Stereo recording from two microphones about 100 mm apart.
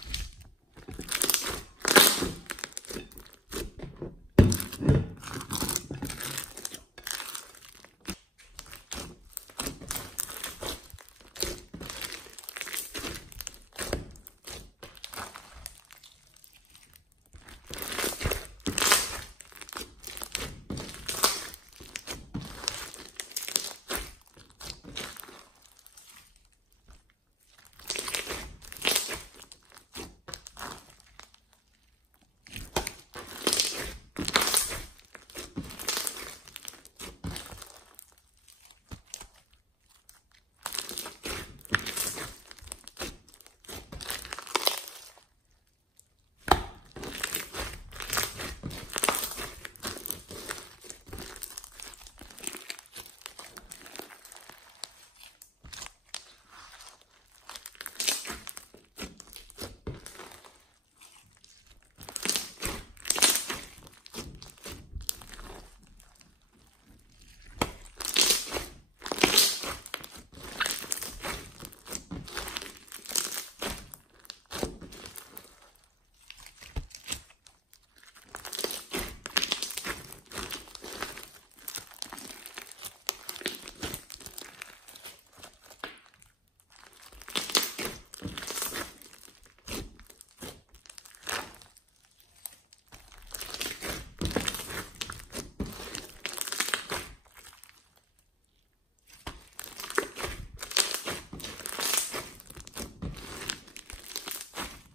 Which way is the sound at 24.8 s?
10° left (ahead or behind).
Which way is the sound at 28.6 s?
15° right (ahead or behind).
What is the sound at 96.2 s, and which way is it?
Crumpling, 15° right (ahead or behind).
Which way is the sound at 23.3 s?
20° right (ahead or behind).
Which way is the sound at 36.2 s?
10° right (ahead or behind).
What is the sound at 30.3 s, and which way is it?
Crushing, 25° right (ahead or behind).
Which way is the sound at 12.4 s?
15° right (ahead or behind).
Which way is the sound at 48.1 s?
15° right (ahead or behind).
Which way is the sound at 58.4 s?
25° right (ahead or behind).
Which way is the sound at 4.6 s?
10° right (ahead or behind).